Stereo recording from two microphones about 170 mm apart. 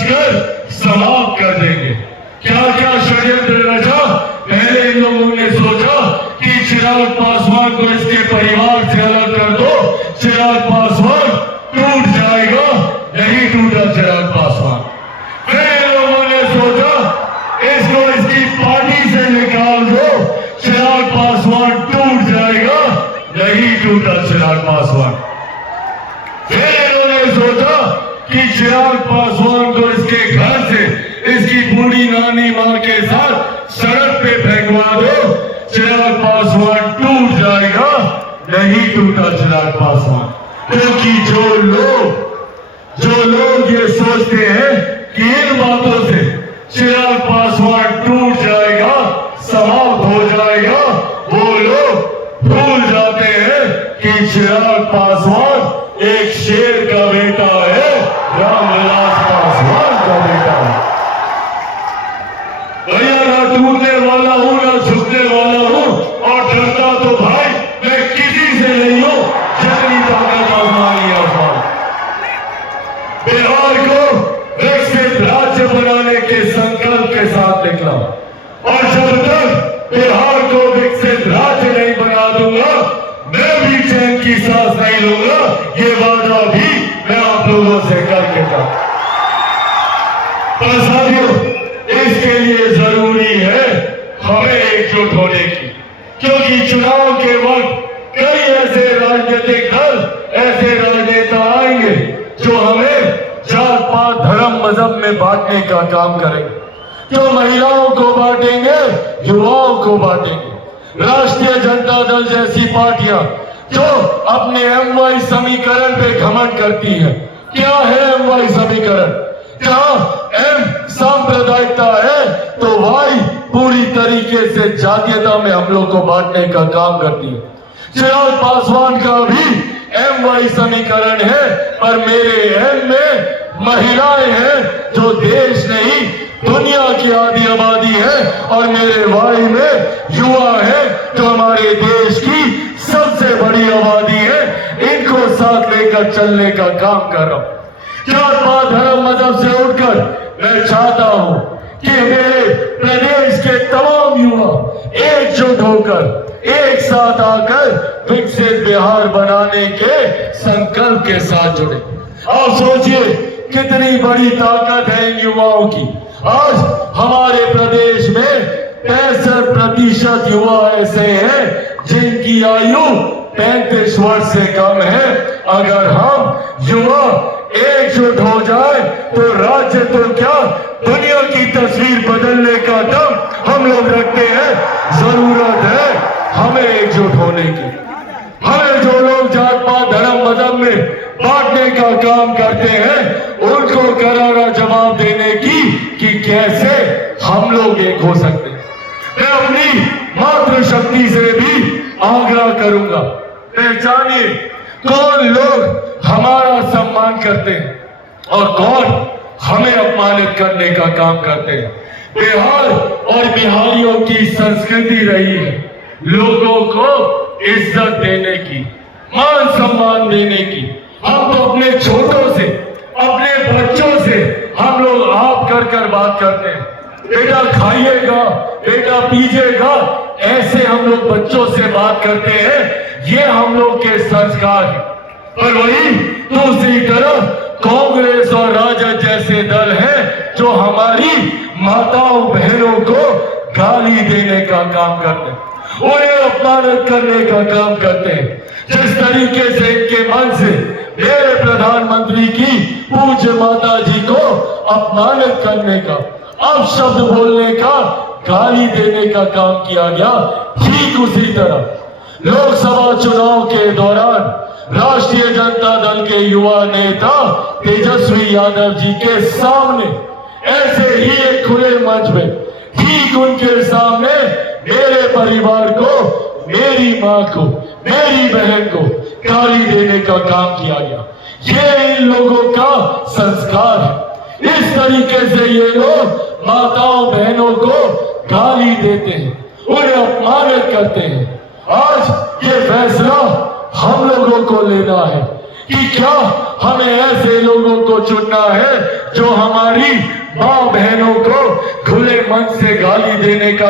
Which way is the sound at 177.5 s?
25° right (ahead or behind).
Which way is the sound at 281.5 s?
30° right (ahead or behind).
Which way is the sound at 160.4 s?
70° right (ahead or behind).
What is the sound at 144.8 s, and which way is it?
A man's voice, 25° right (ahead or behind).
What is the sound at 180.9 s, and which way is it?
Speech, 20° right (ahead or behind).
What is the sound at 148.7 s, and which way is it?
A man's voice, 30° right (ahead or behind).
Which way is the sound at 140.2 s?
25° right (ahead or behind).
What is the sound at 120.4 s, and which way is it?
A capella, 30° right (ahead or behind).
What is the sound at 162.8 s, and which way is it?
A man's voice, 35° right (ahead or behind).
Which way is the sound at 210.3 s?
35° right (ahead or behind).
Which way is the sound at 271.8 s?
30° right (ahead or behind).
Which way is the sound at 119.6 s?
30° right (ahead or behind).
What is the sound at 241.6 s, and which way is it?
A man's voice, 30° right (ahead or behind).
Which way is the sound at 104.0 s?
10° right (ahead or behind).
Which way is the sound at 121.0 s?
25° right (ahead or behind).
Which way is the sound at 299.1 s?
30° right (ahead or behind).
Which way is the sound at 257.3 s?
30° right (ahead or behind).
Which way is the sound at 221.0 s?
65° right (ahead or behind).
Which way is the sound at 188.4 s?
25° right (ahead or behind).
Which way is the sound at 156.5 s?
20° right (ahead or behind).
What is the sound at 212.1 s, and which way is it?
A capella, 70° right (ahead or behind).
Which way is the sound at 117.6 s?
35° right (ahead or behind).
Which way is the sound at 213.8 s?
30° right (ahead or behind).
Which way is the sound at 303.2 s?
25° right (ahead or behind).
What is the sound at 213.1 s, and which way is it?
Speech, 60° right (ahead or behind).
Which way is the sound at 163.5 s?
20° right (ahead or behind).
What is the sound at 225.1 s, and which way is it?
Speech, 25° right (ahead or behind).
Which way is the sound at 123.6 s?
25° right (ahead or behind).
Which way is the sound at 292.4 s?
30° right (ahead or behind).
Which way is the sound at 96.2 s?
45° right (ahead or behind).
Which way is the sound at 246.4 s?
30° right (ahead or behind).